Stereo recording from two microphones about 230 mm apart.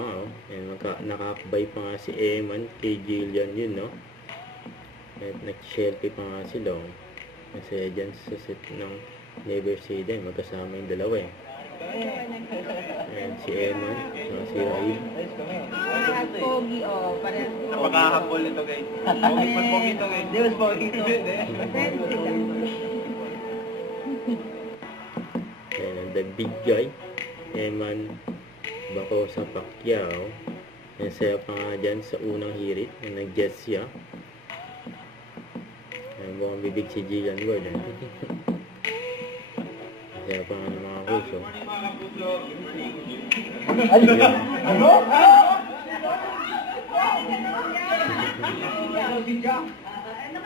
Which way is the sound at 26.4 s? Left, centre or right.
Left.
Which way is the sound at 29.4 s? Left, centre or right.
Centre.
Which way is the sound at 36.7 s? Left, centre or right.
Centre.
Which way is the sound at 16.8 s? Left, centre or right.
Centre.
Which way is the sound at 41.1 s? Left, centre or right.
Centre.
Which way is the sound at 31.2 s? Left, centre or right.
Centre.